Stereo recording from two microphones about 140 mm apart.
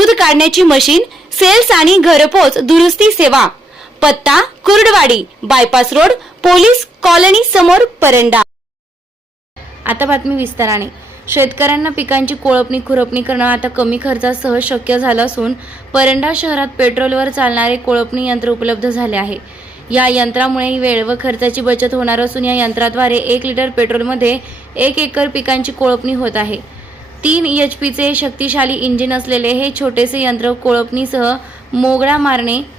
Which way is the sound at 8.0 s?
15° right (ahead or behind).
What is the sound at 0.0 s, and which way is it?
A woman's voice, centre (ahead or behind).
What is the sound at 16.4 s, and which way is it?
A woman's voice, 10° right (ahead or behind).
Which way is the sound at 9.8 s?
15° right (ahead or behind).